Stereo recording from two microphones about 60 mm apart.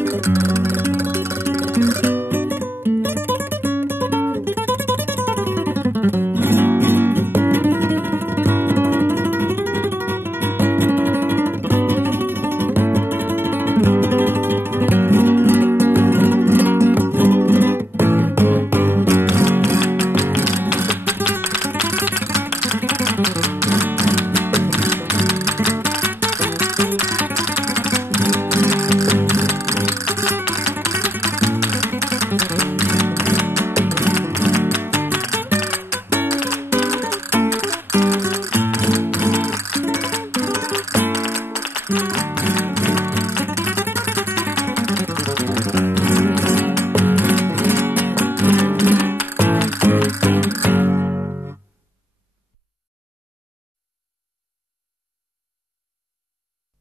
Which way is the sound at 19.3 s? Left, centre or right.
Right.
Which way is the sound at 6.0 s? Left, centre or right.
Right.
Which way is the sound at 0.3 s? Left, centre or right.
Right.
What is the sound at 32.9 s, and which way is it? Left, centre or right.
Music, right.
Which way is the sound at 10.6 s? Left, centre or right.
Right.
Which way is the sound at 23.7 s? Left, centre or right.
Right.